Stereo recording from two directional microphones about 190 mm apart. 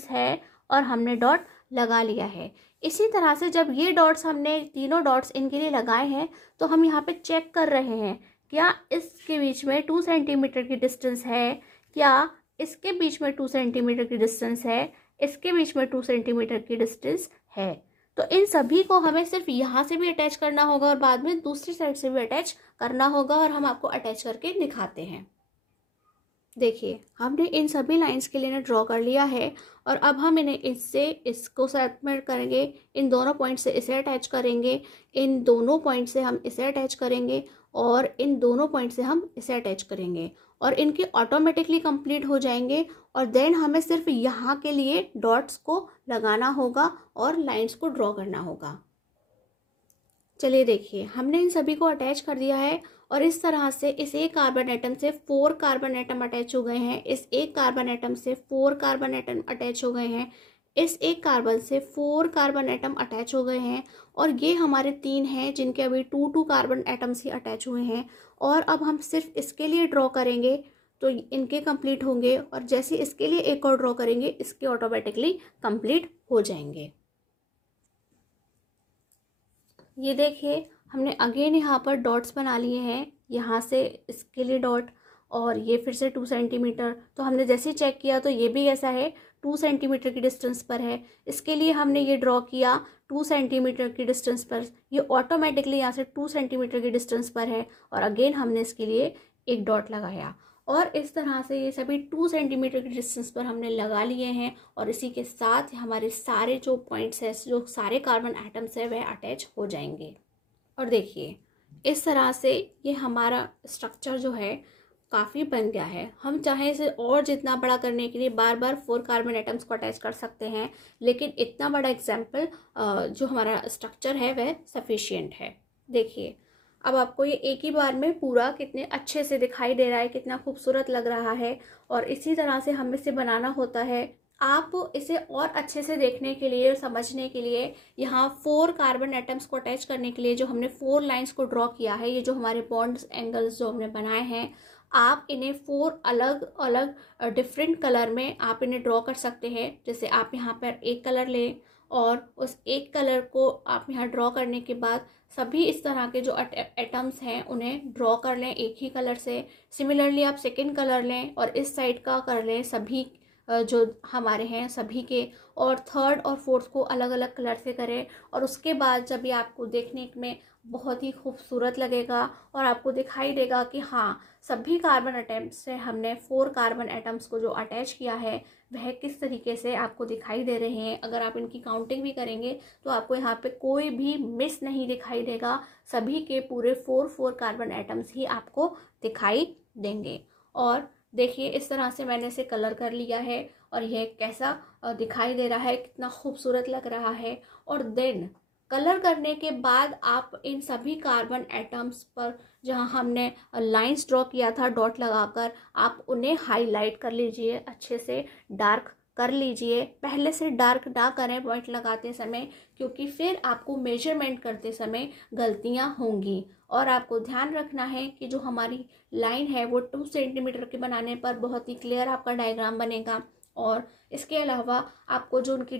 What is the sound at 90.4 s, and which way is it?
A woman's voice, 15° left (ahead or behind).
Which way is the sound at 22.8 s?
15° left (ahead or behind).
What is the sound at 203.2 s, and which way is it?
Speech, 25° left (ahead or behind).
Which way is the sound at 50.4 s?
20° left (ahead or behind).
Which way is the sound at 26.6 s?
20° left (ahead or behind).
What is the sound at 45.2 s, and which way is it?
A woman's voice, 15° left (ahead or behind).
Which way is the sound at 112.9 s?
25° left (ahead or behind).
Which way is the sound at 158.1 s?
25° left (ahead or behind).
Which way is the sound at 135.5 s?
10° left (ahead or behind).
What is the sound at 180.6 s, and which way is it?
A woman's voice, 15° left (ahead or behind).